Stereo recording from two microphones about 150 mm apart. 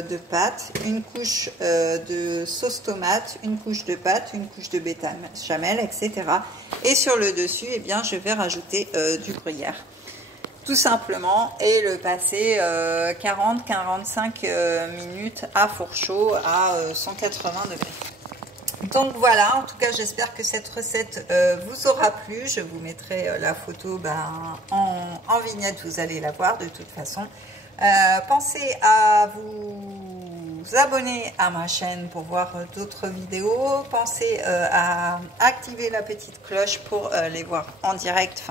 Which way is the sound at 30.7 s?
20° right (ahead or behind).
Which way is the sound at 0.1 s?
20° right (ahead or behind).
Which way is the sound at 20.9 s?
20° right (ahead or behind).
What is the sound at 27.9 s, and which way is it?
A woman's voice, 20° right (ahead or behind).